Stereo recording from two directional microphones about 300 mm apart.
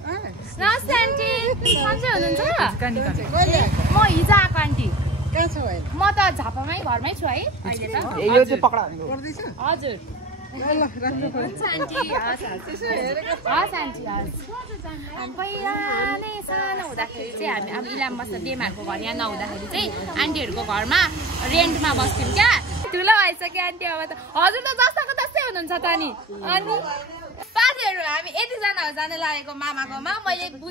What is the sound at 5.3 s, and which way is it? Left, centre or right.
Speech, right.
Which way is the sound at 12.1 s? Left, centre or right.
Left.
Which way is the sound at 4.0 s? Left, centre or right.
Centre.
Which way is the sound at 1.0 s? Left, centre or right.
Right.